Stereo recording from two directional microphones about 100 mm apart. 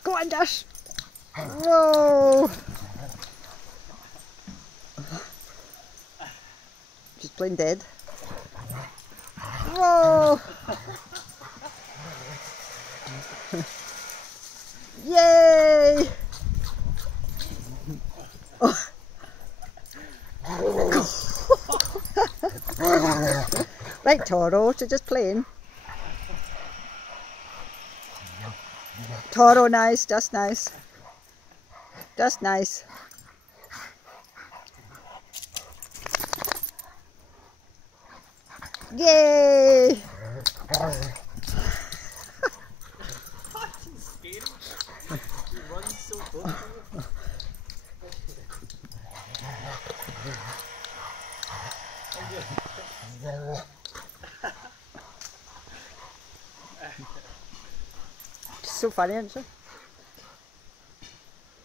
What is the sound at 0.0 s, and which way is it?
Speech, 30° left (ahead or behind).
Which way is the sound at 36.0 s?
10° left (ahead or behind).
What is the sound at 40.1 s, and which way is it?
Dog, centre (ahead or behind).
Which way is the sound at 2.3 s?
5° right (ahead or behind).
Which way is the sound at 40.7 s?
15° left (ahead or behind).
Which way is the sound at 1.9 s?
5° left (ahead or behind).